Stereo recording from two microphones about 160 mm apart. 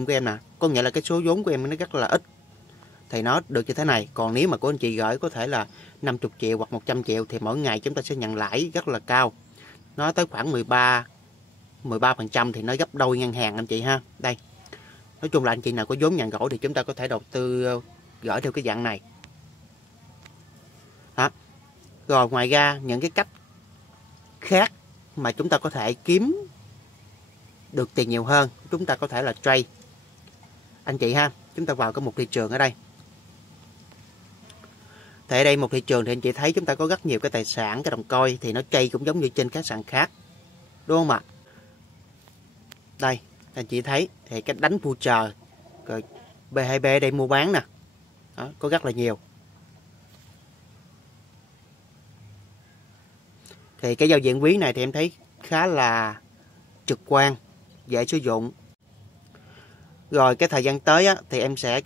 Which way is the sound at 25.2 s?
15° left (ahead or behind).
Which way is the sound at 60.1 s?
10° left (ahead or behind).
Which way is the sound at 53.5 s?
15° left (ahead or behind).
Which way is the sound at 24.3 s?
15° left (ahead or behind).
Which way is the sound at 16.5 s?
Centre (ahead or behind).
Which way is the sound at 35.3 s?
Centre (ahead or behind).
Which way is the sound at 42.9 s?
10° left (ahead or behind).